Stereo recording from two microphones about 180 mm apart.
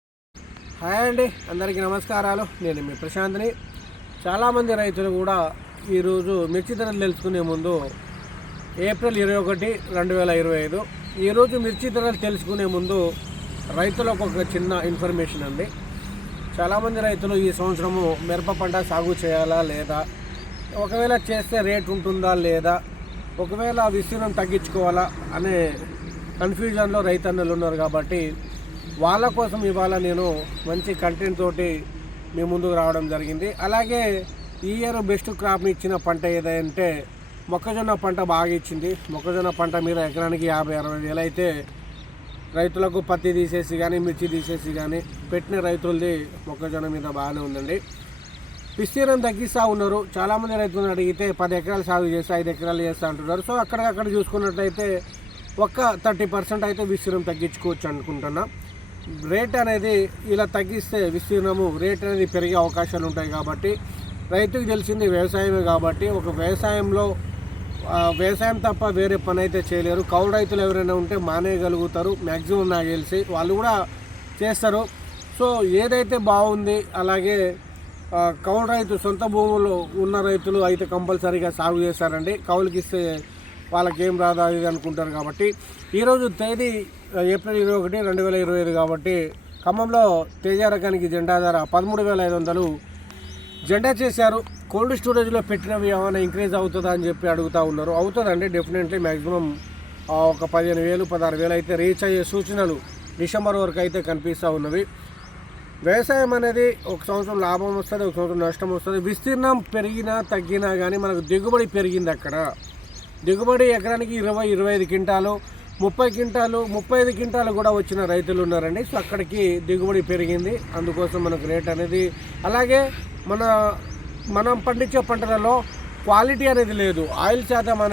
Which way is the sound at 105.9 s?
5° right (ahead or behind).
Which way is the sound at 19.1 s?
15° right (ahead or behind).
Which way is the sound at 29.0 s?
10° right (ahead or behind).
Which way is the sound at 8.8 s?
5° right (ahead or behind).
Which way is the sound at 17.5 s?
15° right (ahead or behind).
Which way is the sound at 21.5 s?
10° right (ahead or behind).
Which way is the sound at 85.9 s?
10° right (ahead or behind).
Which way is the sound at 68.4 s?
5° right (ahead or behind).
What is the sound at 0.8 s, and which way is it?
Speech, 10° right (ahead or behind).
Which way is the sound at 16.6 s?
10° right (ahead or behind).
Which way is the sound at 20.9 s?
5° right (ahead or behind).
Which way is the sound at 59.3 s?
Centre (ahead or behind).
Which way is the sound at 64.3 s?
Centre (ahead or behind).